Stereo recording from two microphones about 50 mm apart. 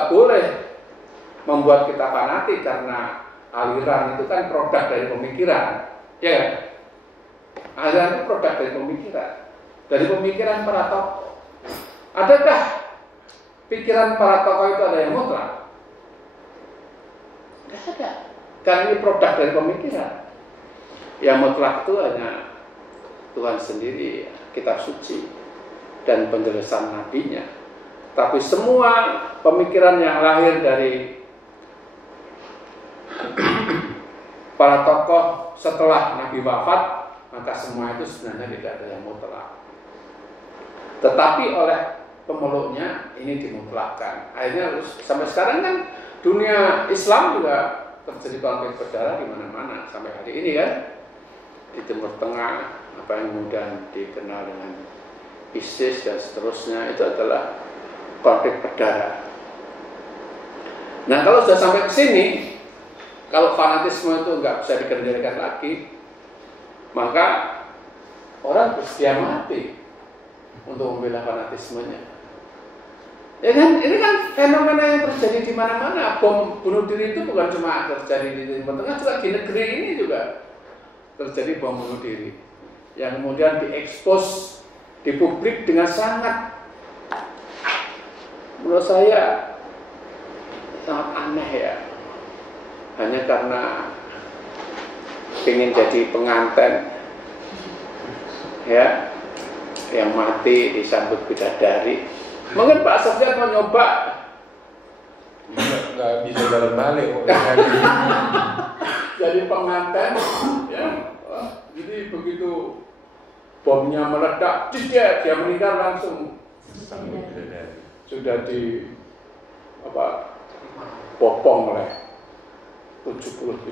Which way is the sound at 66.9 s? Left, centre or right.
Left.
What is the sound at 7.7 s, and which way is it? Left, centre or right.
A man's voice, left.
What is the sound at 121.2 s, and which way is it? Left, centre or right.
Speech, left.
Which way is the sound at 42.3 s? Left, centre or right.
Left.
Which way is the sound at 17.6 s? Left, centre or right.
Left.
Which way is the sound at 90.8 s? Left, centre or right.
Left.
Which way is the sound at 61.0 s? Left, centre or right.
Left.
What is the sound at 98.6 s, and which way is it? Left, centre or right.
Speech, left.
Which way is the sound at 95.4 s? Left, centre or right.
Left.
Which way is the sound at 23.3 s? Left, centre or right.
Left.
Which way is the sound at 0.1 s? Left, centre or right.
Left.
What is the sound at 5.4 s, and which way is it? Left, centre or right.
A man's voice, left.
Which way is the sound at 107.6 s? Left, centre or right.
Left.